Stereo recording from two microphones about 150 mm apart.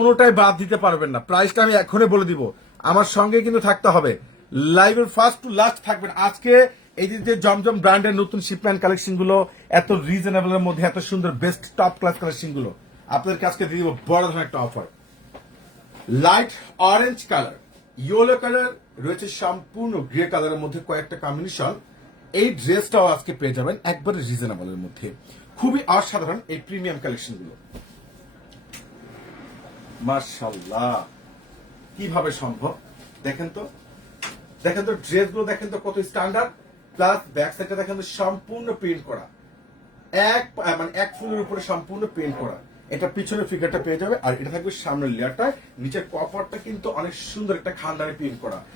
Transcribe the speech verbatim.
কোনোটাই বাদ দিতে পারবেন না। প্রাইসটা আমি এখনই বলে দিব, আমার সঙ্গে কিন্তু থাকতে হবে, লাইভের ফার্স্ট টু লাস্ট থাকবেন। আজকে এই যে জমজম ব্র্যান্ডের নতুন শিপমেন্ট কালেকশন গুলো এত রিজনেবল এর মধ্যে এত সুন্দর বেস্ট টপ ক্লাস কালেকশন গুলো আপনাদেরকে আজকে দিয়ে দিব বড় ধরনের একটা offer. Light orange colour, yellow colour রয়েছে, সম্পূর্ণ গ্রে কালারের মধ্যে কয়েকটা কম্বিনেশন। এই ড্রেসটাও আজকে পেয়ে যাবেন একবারে রিজনেবল এর মধ্যে, খুবই অসাধারণ এই প্রিমিয়াম কালেকশন গুলো। মাশাআল্লাহ, কিভাবে সম্ভব দেখেন তো, দেখেন তো ড্রেস গুলো দেখেন তো কত স্ট্যান্ডার্ড, প্লাস ব্যাক সাইডটা দেখেন তো সম্পূর্ণ প্রিন্ট করা, এক মানে এক ফুলের উপরে সম্পূর্ণ প্রিন্ট করা। এটা পিছনের ফিগারটা পেয়ে যাবে, আর এটা থাকবে সামনের লেয়ারটা, নিচের কপারটা কিন্তু অনেক সুন্দর একটা খানদানি প্রিন্ট করা।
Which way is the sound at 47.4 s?
20° left (ahead or behind).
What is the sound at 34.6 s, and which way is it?
Speech, 20° left (ahead or behind).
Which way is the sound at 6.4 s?
25° left (ahead or behind).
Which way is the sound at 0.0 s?
35° left (ahead or behind).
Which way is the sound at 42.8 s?
30° left (ahead or behind).